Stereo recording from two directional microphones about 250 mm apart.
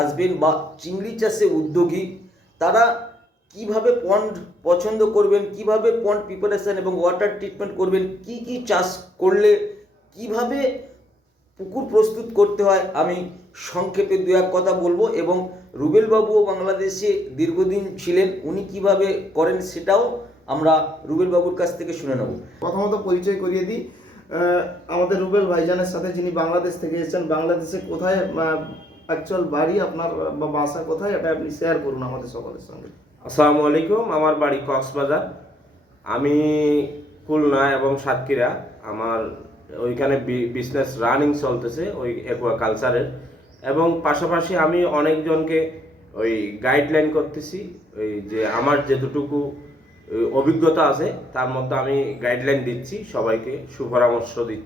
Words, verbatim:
আসবেন বা চিংড়ি চাষে উদ্যোগী তারা কিভাবে পন্ড পছন্দ করবেন, কিভাবে পন্ড প্রিপারেশন এবং ওয়াটার ট্রিটমেন্ট করবেন, কি কি চাষ করলে কিভাবে পুকুর প্রস্তুত করতে হয়, আমি সংক্ষেপে দু এক কথা বলবো। এবং রুবেলবাবুও বাংলাদেশে দীর্ঘদিন ছিলেন, উনি কিভাবে করেন সেটাও আমরা রুবেলবাবুর কাছ থেকে শুনে নেব। প্রথমত পরিচয় করিয়ে দিই, আমাদের রুবেল ভাইজানের সাথে, যিনি বাংলাদেশ থেকে এসেছেন। বাংলাদেশে কোথায় অ্যাকচুয়াল বাড়ি আপনার বা বাসা কোথায়, এটা আপনি শেয়ার করুন আমাদের সকলের সঙ্গে। আসসালামু আলাইকুম, আমার বাড়ি কক্সবাজার, আমি খুলনা এবং সাতক্ষীরা, আমার ওইখানে বিজনেস রানিং চলতেছে ওই অ্যাকুয়াকালচারের, এবং পাশাপাশি আমি অনেকজনকে ওই গাইডলাইন করতেছি, ওই যে আমার যেটুকু অভিজ্ঞতা আছে তার মধ্যে আমি গাইডলাইন দিচ্ছি, সবাইকে সুপরামর্শ দিচ্ছি।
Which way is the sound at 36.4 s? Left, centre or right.
Centre.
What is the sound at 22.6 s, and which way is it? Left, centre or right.
A man's voice, centre.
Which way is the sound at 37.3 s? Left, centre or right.
Centre.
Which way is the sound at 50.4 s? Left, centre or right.
Centre.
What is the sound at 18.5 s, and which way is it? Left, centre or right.
A man's voice, centre.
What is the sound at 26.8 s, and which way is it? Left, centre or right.
A man's voice, centre.